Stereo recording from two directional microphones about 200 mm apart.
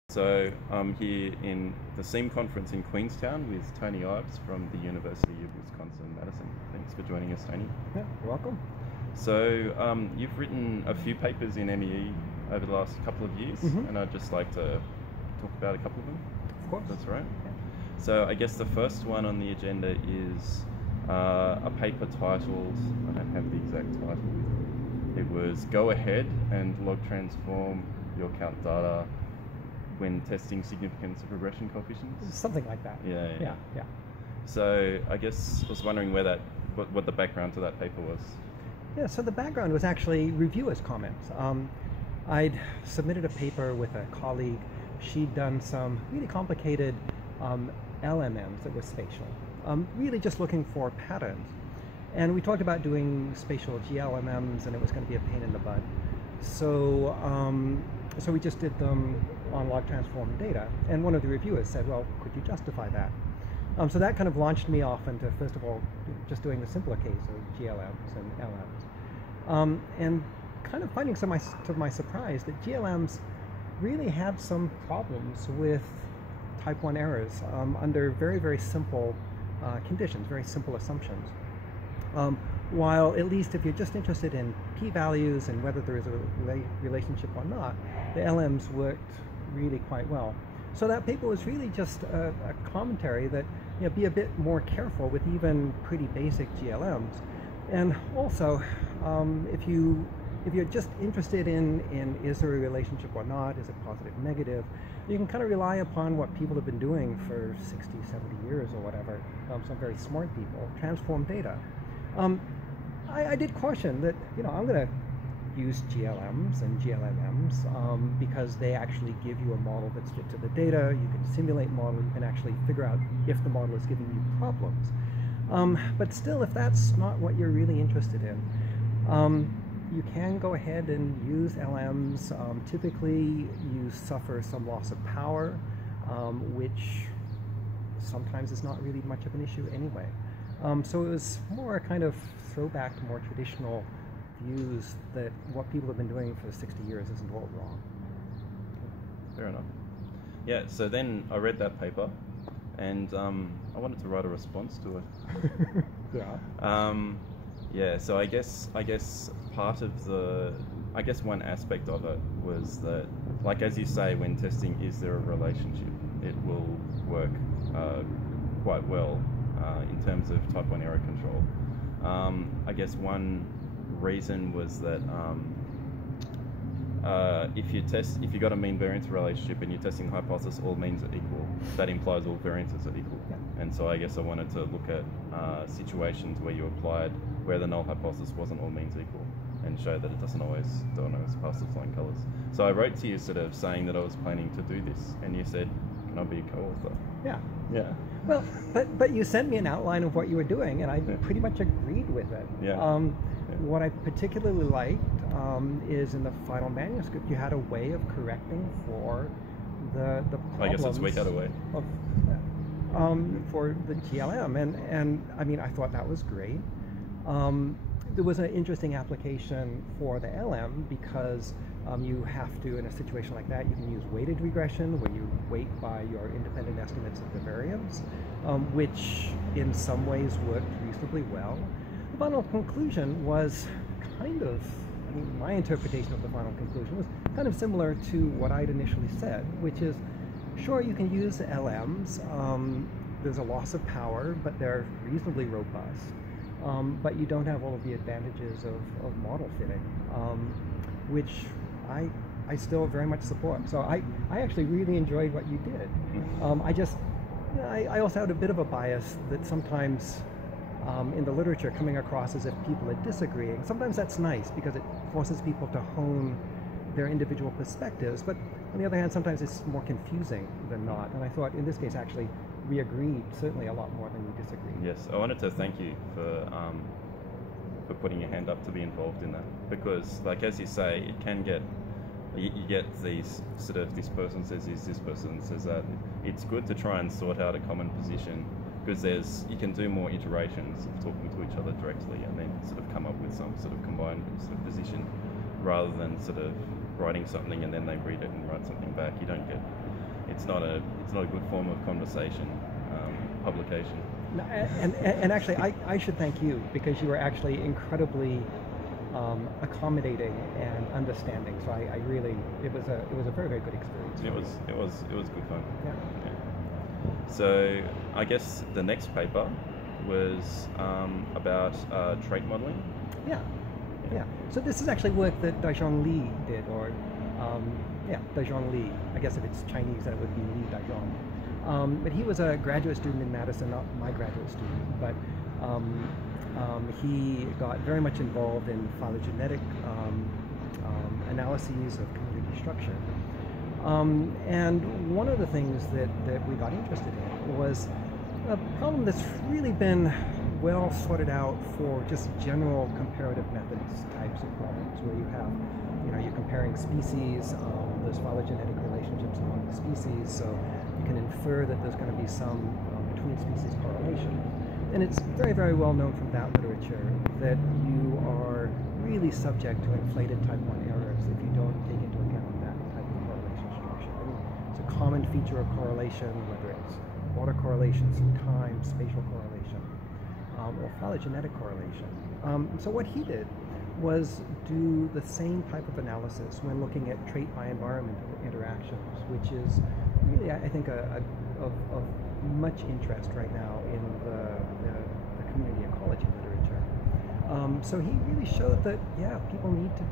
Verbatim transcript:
So I'm here in the SEAM conference in Queenstown with Tony Ives from the University of Wisconsin-Madison. Thanks for joining us, Tony. Yeah, you're welcome. So um, you've written a few papers in M E E over the last couple of years, mm-hmm. and I'd just like to talk about a couple of them. Of course. That's right. Yeah. So I guess the first one on the agenda is uh, a paper titled, I don't have the exact title with me. It was Go Ahead and Log Transform Your Count Data when testing significance of regression coefficients? Something like that. Yeah, yeah. yeah, yeah. So I guess I was wondering where that, what, what the background to that paper was. Yeah, so the background was actually reviewers' comments. Um, I'd submitted a paper with a colleague. She'd done some really complicated um, L M Ms that were spatial, um, really just looking for patterns. And we talked about doing spatial G L M Ms, and it was going to be a pain in the butt. So, um, so we just did them on log transform data. And one of the reviewers said, well, could you justify that? Um, so that kind of launched me off into, first of all, just doing the simpler case of G L Ms and L Ms. Um, and kind of finding, to my, to my surprise, that G L Ms really had some problems with type one errors um, under very, very simple uh, conditions, very simple assumptions. Um, while at least if you're just interested in p-values and whether there is a rela relationship or not, the L Ms worked really quite well. So that paper was really just a, a commentary that, you know, be a bit more careful with even pretty basic G L Ms. And also, um, if you if you're just interested in, in is there a relationship or not, is it positive, negative, you can kind of rely upon what people have been doing for sixty, seventy years or whatever, um, some very smart people, transform data. Um, I, I did caution that, you know, I'm going to use G L Ms and G L M Ms um, because they actually give you a model that's fit to the data. You can simulate model, you can actually figure out if the model is giving you problems. Um, but still, if that's not what you're really interested in, um, you can go ahead and use L Ms. Um, typically, you suffer some loss of power, um, which sometimes is not really much of an issue anyway. Um, so it was more a kind of throwback to more traditional views that what people have been doing for sixty years isn't all wrong. Fair enough. Yeah, so then I read that paper and um, I wanted to write a response to it. yeah. Um, yeah, so I guess I guess part of the, I guess one aspect of it was that, like as you say, when testing is there a relationship, it will work uh, quite well uh, in terms of type one error control. Um, I guess one reason was that um, uh, if you test, if you got a mean variance relationship and you're testing the hypothesis all means are equal, that implies all variances are equal. Yeah. And so I guess I wanted to look at uh, situations where you applied where the null hypothesis wasn't all means equal and show that it doesn't always don't always pass the flying colours. So I wrote to you sort of saying that I was planning to do this, and you said, can I be a co-author? Yeah. Yeah. Well, but but you sent me an outline of what you were doing, and I yeah. pretty much agreed with it. Yeah. Um, yeah. What I particularly liked um, is in the final manuscript, you had a way of correcting for the the problems. I guess it's way out of way. Of, um, for the G L M, and and I mean, I thought that was great. Um, there was an interesting application for the L M because um, you have to, in a situation like that, you can use weighted regression where you weight by your independent estimates of the variance, um, which in some ways worked reasonably well. The final conclusion was kind of, I mean, my interpretation of the final conclusion was kind of similar to what I'd initially said, which is, sure, you can use L Ms. Um, there's a loss of power, but they're reasonably robust. Um, but you don't have all of the advantages of, of model fitting, um, which I, I still very much support. So I, I actually really enjoyed what you did. Um, I just, I, I also had a bit of a bias that sometimes um, in the literature coming across as if people are disagreeing. Sometimes that's nice because it forces people to hone their individual perspectives, but on the other hand, sometimes it's more confusing than not. And I thought in this case, actually, we agreed certainly a lot more than we disagreed. Yes, I wanted to thank you for um, for putting your hand up to be involved in that, because, like as you say, it can get you, you get these sort of this person says this, this person says that. It's good to try and sort out a common position because there's you can do more iterations of talking to each other directly and then sort of come up with some sort of combined sort of position rather than sort of writing something and then they read it and write something back. You don't get. It's not a it's not a good form of conversation um, publication. No, and, and and actually, I, I should thank you because you were actually incredibly um, accommodating and understanding. So I, I really it was a it was a very very good experience. It was it was it was good fun. Yeah. yeah. So I guess the next paper was um, about uh, trait modeling. Yeah. yeah. Yeah. So this is actually work that Daizhong Li did, or. Um, yeah, Daizhong Li. I guess if it's Chinese, that would be Li Daizhong. Um, but he was a graduate student in Madison, not my graduate student, but um, um, he got very much involved in phylogenetic um, um, analyses of community structure. Um, and one of the things that, that we got interested in was a problem that's really been well sorted out for just general comparative methods types of problems, where you have You know, you're comparing species, um, there's phylogenetic relationships among the species, so you can infer that there's going to be some um, between species correlation. And it's very, very well known from that literature that you are really subject to inflated type one errors if you don't take into account that type of correlation structure. I mean, it's a common feature of correlation, whether it's water correlation through time, spatial correlation, um, or phylogenetic correlation. Um, so what he did was do the same type of analysis when looking at trait by environment interactions, which is really, I think, a, a, of, of much interest right now in the, the, the community ecology literature. Um, so he really showed that, yeah, people need to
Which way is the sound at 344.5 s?
10° right (ahead or behind).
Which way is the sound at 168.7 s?
20° left (ahead or behind).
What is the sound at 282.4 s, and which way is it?
Speech, 20° left (ahead or behind).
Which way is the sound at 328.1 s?
10° right (ahead or behind).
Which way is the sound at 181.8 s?
20° left (ahead or behind).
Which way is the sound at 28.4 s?
20° left (ahead or behind).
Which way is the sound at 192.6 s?
20° left (ahead or behind).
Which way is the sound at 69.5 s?
10° right (ahead or behind).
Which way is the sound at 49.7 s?
10° right (ahead or behind).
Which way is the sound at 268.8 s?
15° right (ahead or behind).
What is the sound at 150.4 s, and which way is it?
Speech, 20° left (ahead or behind).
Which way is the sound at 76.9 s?
10° right (ahead or behind).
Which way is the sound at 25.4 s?
20° left (ahead or behind).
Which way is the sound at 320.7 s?
20° left (ahead or behind).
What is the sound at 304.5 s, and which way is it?
Speech, 10° right (ahead or behind).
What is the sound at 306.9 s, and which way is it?
Speech, 10° right (ahead or behind).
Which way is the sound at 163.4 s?
20° left (ahead or behind).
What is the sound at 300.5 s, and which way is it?
Speech, 20° left (ahead or behind).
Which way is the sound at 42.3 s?
10° right (ahead or behind).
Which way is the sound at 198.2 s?
10° right (ahead or behind).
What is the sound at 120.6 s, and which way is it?
Speech, 10° right (ahead or behind).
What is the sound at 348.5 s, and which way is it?
Speech, 10° right (ahead or behind).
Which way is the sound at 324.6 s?
10° right (ahead or behind).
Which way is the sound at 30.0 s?
20° left (ahead or behind).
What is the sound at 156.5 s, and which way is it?
Speech, 20° left (ahead or behind).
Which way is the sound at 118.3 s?
10° right (ahead or behind).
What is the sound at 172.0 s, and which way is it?
Speech, 20° left (ahead or behind).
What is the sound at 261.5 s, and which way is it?
Speech, 10° right (ahead or behind).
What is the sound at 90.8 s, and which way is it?
Speech, 10° right (ahead or behind).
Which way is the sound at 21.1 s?
20° left (ahead or behind).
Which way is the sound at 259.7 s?
10° right (ahead or behind).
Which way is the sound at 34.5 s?
20° left (ahead or behind).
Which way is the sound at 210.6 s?
20° left (ahead or behind).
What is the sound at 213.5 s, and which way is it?
Speech, 5° right (ahead or behind).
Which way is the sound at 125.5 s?
10° right (ahead or behind).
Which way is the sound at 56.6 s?
5° right (ahead or behind).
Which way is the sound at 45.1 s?
10° right (ahead or behind).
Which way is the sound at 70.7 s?
10° right (ahead or behind).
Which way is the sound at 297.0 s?
20° left (ahead or behind).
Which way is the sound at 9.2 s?
20° left (ahead or behind).